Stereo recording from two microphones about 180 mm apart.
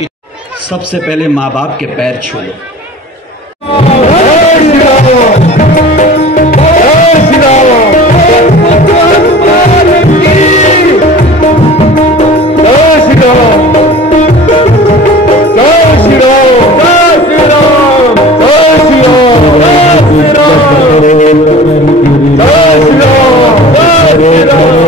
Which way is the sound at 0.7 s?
Centre (ahead or behind).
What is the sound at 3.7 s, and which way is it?
Music, 35° left (ahead or behind).